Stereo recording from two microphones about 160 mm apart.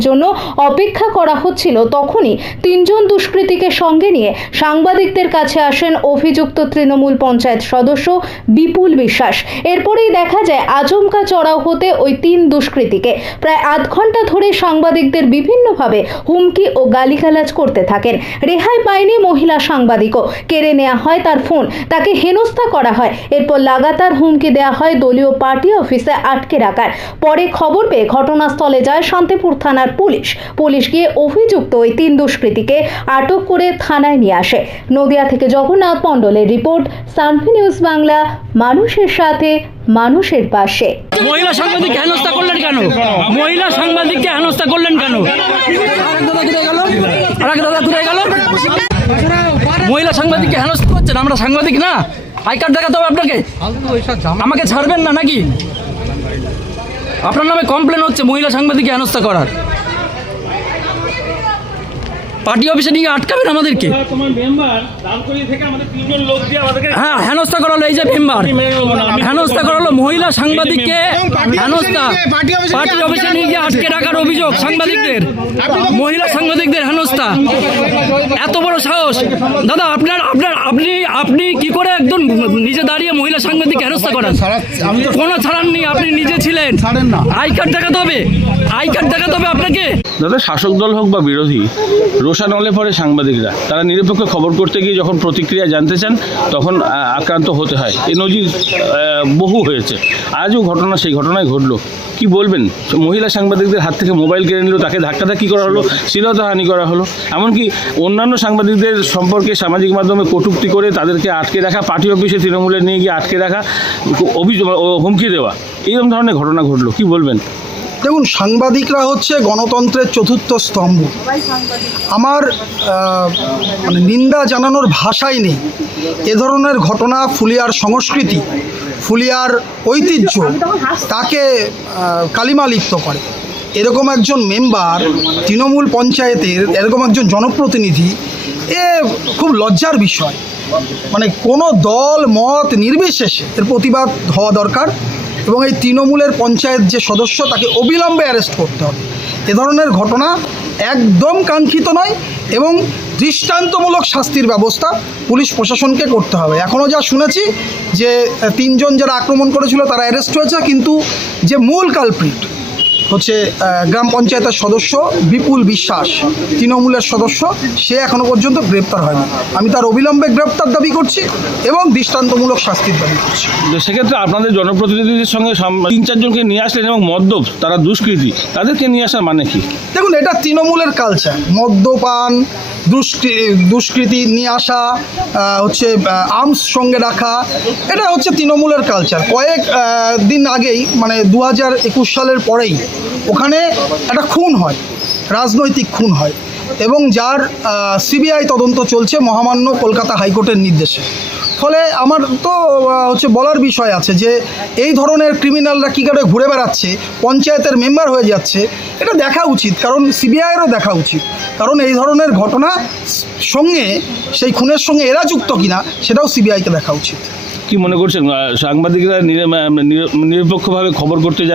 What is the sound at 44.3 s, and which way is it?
A man's voice, 10° right (ahead or behind).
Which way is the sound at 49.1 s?
90° left.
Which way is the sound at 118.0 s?
5° right (ahead or behind).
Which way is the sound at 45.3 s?
50° left (ahead or behind).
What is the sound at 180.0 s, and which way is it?
Speech, 5° right (ahead or behind).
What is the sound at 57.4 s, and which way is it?
A man's voice, 5° left (ahead or behind).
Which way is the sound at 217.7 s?
40° right (ahead or behind).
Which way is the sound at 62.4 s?
5° left (ahead or behind).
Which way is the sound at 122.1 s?
10° right (ahead or behind).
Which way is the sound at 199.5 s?
5° right (ahead or behind).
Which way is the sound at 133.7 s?
Centre (ahead or behind).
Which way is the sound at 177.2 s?
35° right (ahead or behind).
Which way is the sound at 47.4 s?
10° left (ahead or behind).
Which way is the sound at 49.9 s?
Centre (ahead or behind).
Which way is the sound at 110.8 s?
30° right (ahead or behind).